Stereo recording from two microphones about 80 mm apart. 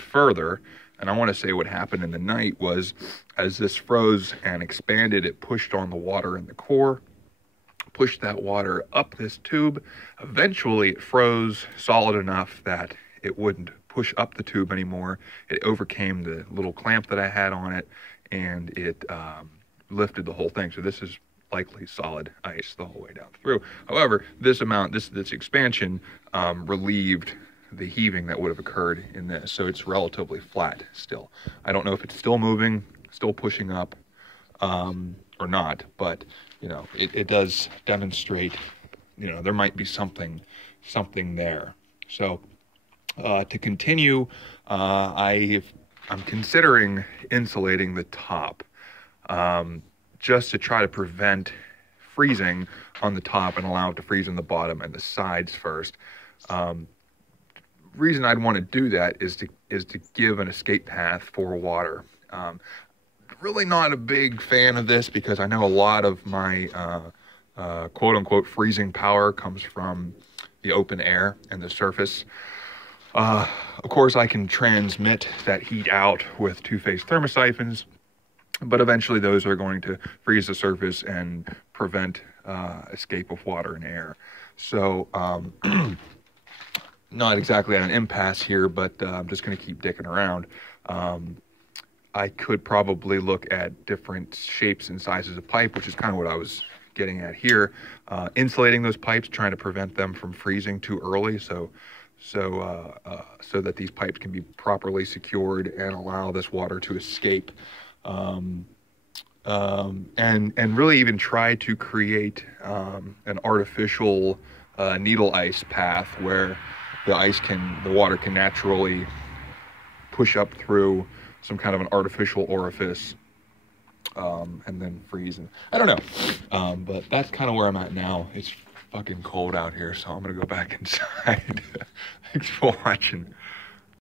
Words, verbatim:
further. And I want to say what happened in the night was, as this froze and expanded, it pushed on the water in the core, pushed that water up this tube. Eventually it froze solid enough that it wouldn't push up the tube anymore. It overcame the little clamp that I had on it, and it um, lifted the whole thing. So this is likely solid ice the whole way down through. However, this amount, this, this expansion um, relieved the heaving that would have occurred in this. So it's relatively flat still. I don't know if it's still moving, still pushing up um, or not, but you know, it, it does demonstrate, you know, there might be something, something there. So uh, to continue, uh, I, I'm considering insulating the top. Um, just to try to prevent freezing on the top and allow it to freeze on the bottom and the sides first. Um, reason I'd want to do that is to is to give an escape path for water. Um, really not a big fan of this because I know a lot of my uh, uh, quote-unquote freezing power comes from the open air and the surface. Uh, of course, I can transmit that heat out with two-phase thermosiphons, but eventually those are going to freeze the surface and prevent uh, escape of water and air. So um, not exactly at an impasse here, but uh, I'm just going to keep dicking around. Um, I could probably look at different shapes and sizes of pipe, which is kind of what I was getting at here. Uh, insulating those pipes, trying to prevent them from freezing too early, so so uh, uh, so that these pipes can be properly secured and allow this water to escape. Um, um, and, and really even try to create, um, an artificial, uh, needle ice path where the ice can, the water can naturally push up through some kind of an artificial orifice, um, and then freeze. And I don't know. Um, but that's kind of where I'm at now. It's fucking cold out here, so I'm going to go back inside. Thanks for watching.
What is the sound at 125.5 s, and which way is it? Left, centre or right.
Speech, left.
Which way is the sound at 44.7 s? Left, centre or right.
Left.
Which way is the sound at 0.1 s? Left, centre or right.
Centre.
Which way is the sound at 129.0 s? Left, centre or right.
Left.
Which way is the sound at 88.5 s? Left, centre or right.
Left.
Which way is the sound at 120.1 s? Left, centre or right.
Left.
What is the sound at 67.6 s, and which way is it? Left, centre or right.
Speech, left.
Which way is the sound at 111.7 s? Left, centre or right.
Left.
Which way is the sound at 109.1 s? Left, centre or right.
Left.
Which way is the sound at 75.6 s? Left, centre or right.
Left.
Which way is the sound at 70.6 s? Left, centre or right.
Left.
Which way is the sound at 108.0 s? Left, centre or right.
Left.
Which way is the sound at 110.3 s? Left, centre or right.
Left.